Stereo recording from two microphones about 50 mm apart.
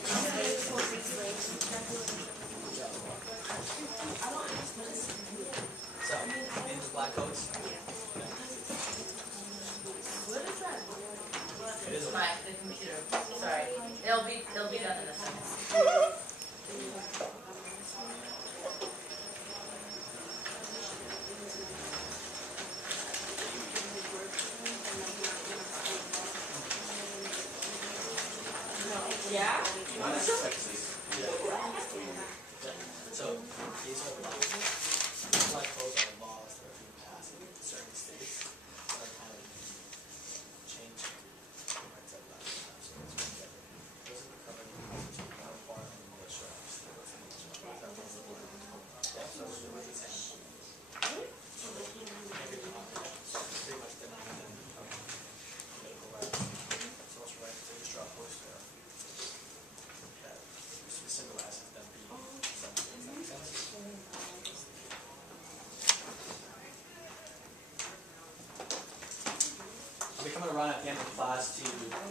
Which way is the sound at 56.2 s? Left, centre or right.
Left.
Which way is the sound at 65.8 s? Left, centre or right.
Centre.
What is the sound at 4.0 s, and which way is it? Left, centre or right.
Music, centre.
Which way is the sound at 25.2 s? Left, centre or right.
Right.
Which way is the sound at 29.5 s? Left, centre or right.
Right.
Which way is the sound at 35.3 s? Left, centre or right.
Centre.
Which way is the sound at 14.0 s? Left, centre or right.
Right.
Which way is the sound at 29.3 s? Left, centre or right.
Centre.